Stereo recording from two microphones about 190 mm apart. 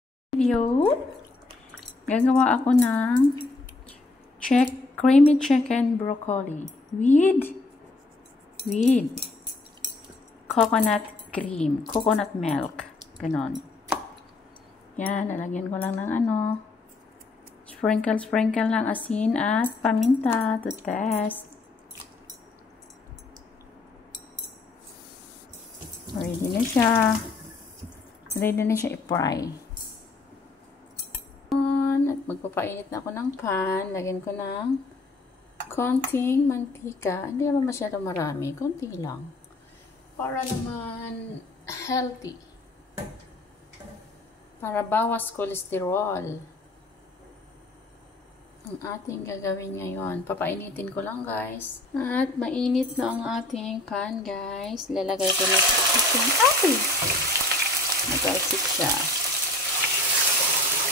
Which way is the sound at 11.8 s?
20° left (ahead or behind).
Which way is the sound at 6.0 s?
35° left (ahead or behind).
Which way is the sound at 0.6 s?
30° left (ahead or behind).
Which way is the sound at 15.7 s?
10° left (ahead or behind).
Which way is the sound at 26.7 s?
10° left (ahead or behind).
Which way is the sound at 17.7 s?
5° left (ahead or behind).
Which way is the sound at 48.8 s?
15° left (ahead or behind).